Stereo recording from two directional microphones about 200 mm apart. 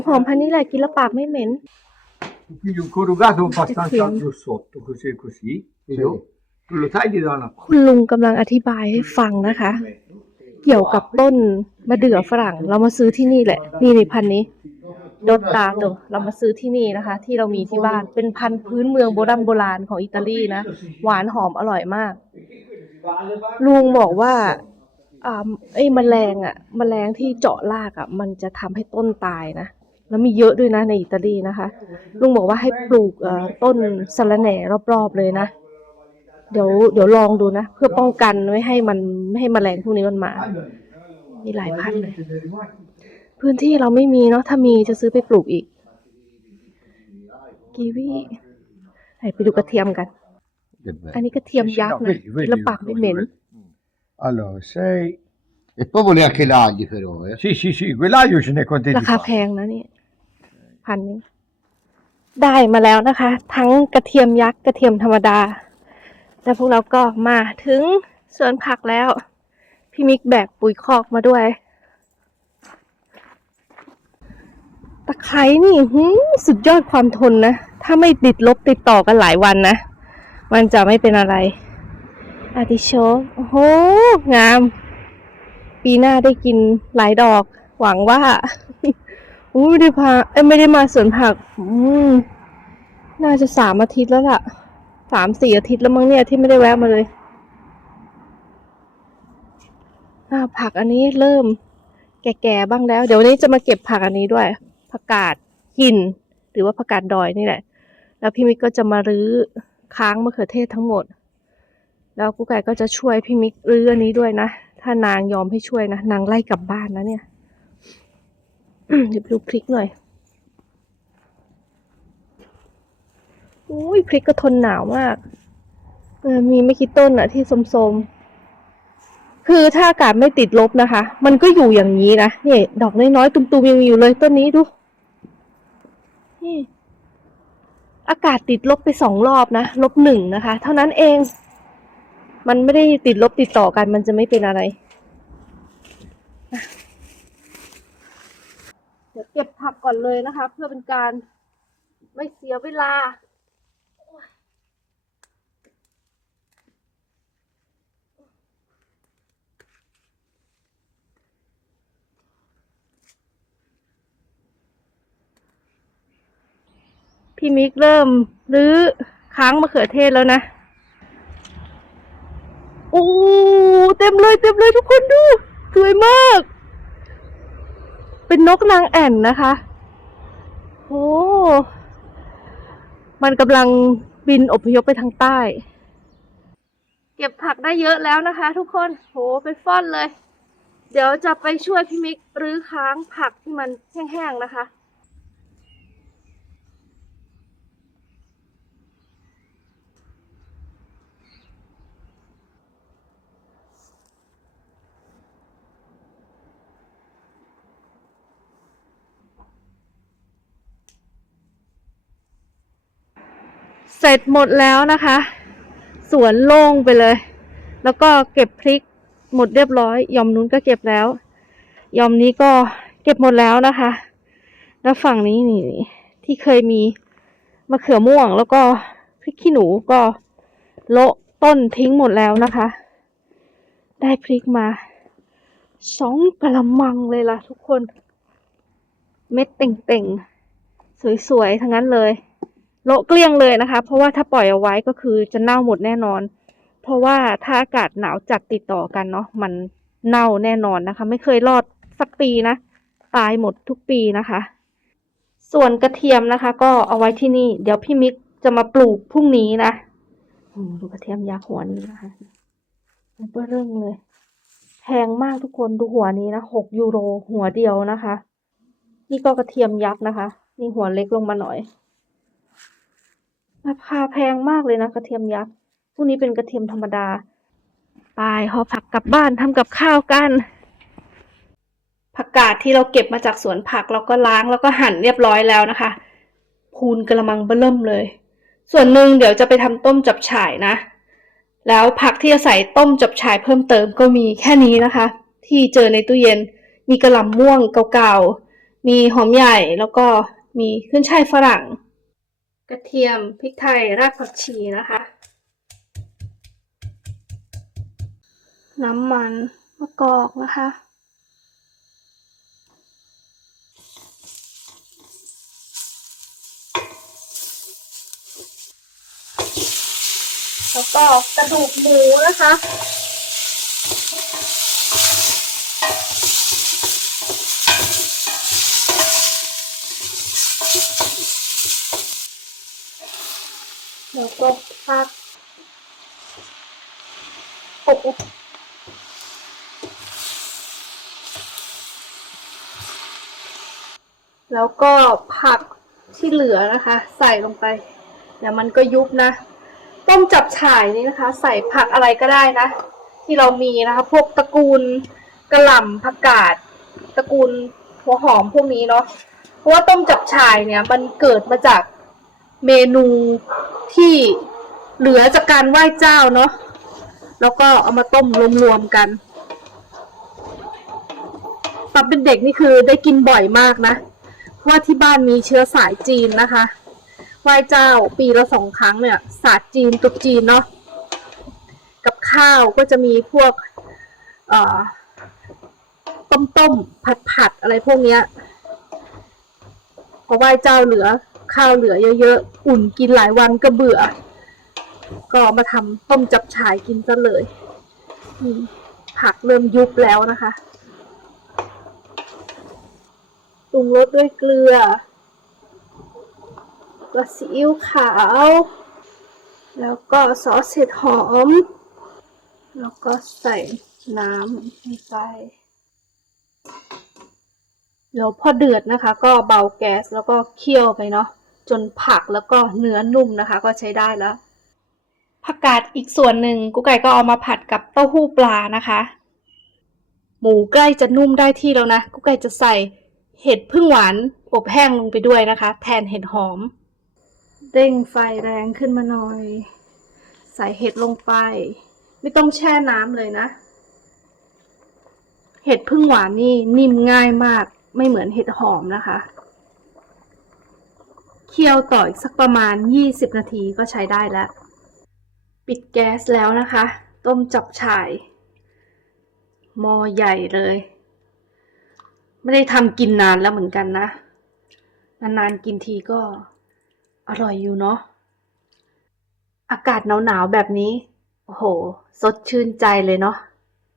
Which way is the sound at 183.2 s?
10° left (ahead or behind).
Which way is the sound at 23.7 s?
10° left (ahead or behind).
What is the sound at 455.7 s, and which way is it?
A woman's voice, 60° right (ahead or behind).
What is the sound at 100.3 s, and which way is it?
A woman's voice, 15° left (ahead or behind).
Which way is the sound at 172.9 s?
10° left (ahead or behind).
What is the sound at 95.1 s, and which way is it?
A woman's voice, 15° left (ahead or behind).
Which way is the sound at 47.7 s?
10° left (ahead or behind).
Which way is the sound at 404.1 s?
35° right (ahead or behind).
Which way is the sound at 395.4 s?
55° right (ahead or behind).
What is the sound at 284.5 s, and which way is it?
A woman's voice, 5° left (ahead or behind).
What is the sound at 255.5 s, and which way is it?
A woman's voice, 5° left (ahead or behind).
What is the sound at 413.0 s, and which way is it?
A woman's voice, 45° right (ahead or behind).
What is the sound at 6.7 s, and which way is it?
Speech, 5° left (ahead or behind).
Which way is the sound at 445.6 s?
55° right (ahead or behind).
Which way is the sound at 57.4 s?
10° left (ahead or behind).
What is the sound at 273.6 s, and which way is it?
A woman's voice, 5° left (ahead or behind).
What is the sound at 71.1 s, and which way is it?
Speech, 10° left (ahead or behind).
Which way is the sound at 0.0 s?
10° left (ahead or behind).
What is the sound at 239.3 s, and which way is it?
Speech, 10° left (ahead or behind).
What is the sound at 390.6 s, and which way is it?
Speech, 55° right (ahead or behind).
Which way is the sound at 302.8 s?
45° left (ahead or behind).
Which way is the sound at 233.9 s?
10° left (ahead or behind).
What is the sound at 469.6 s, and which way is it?
Speech, 15° right (ahead or behind).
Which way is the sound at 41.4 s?
10° left (ahead or behind).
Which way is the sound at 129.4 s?
15° left (ahead or behind).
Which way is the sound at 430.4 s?
30° right (ahead or behind).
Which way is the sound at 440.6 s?
55° right (ahead or behind).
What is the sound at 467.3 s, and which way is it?
A woman's voice, 65° right (ahead or behind).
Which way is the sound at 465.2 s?
60° right (ahead or behind).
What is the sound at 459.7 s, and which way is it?
A woman's voice, 60° right (ahead or behind).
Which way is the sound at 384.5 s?
55° right (ahead or behind).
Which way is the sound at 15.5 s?
5° left (ahead or behind).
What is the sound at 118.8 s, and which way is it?
Speech, 15° left (ahead or behind).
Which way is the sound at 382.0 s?
55° right (ahead or behind).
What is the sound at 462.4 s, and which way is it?
A woman's voice, 60° right (ahead or behind).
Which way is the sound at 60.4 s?
10° left (ahead or behind).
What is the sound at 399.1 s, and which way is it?
Speech, 55° right (ahead or behind).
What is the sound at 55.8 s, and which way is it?
Speech, 25° left (ahead or behind).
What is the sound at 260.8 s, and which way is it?
Speech, 5° left (ahead or behind).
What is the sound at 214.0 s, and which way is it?
A woman's voice, 10° left (ahead or behind).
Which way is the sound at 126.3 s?
10° left (ahead or behind).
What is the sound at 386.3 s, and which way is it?
Speech, 50° right (ahead or behind).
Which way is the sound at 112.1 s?
15° left (ahead or behind).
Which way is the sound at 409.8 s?
45° right (ahead or behind).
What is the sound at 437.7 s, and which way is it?
A woman's voice, 45° right (ahead or behind).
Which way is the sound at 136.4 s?
10° left (ahead or behind).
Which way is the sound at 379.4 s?
55° right (ahead or behind).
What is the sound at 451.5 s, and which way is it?
A woman's voice, 55° right (ahead or behind).